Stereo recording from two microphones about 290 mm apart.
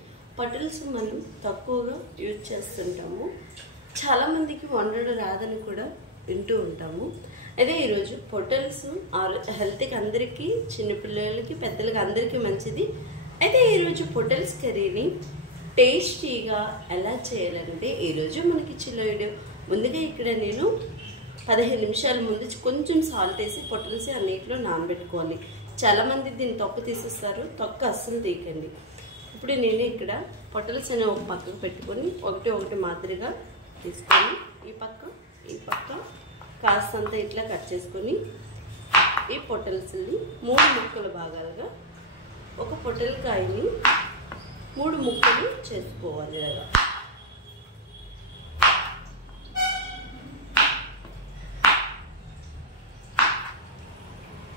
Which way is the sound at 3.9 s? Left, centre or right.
Right.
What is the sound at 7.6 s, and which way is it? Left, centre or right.
A woman's voice, right.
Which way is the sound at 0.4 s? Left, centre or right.
Right.